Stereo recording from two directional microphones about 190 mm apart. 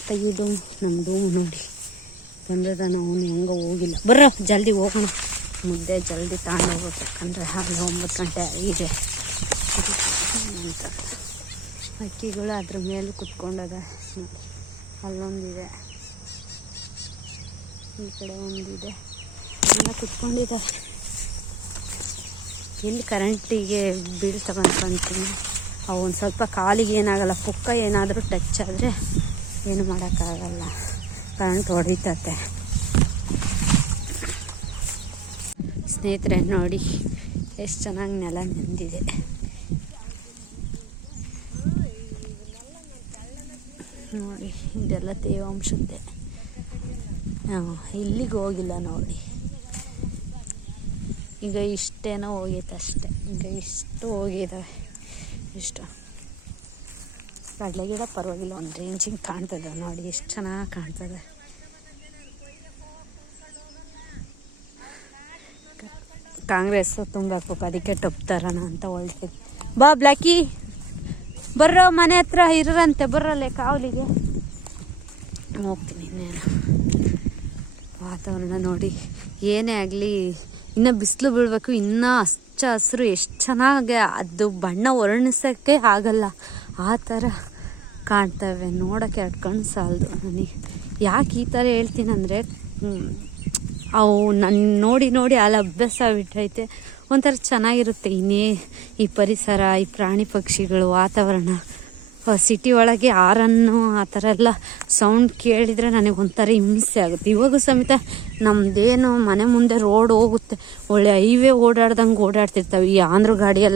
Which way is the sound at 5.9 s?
5° left (ahead or behind).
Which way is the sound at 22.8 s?
5° left (ahead or behind).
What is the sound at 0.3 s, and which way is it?
Speech, 35° left (ahead or behind).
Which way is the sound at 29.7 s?
15° left (ahead or behind).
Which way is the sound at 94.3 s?
35° right (ahead or behind).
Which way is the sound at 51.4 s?
Centre (ahead or behind).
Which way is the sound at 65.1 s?
45° right (ahead or behind).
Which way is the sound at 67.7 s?
10° left (ahead or behind).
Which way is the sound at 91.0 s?
25° right (ahead or behind).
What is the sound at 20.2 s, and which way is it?
Speech, 25° left (ahead or behind).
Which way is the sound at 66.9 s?
15° left (ahead or behind).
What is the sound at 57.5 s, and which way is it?
Speech, 15° right (ahead or behind).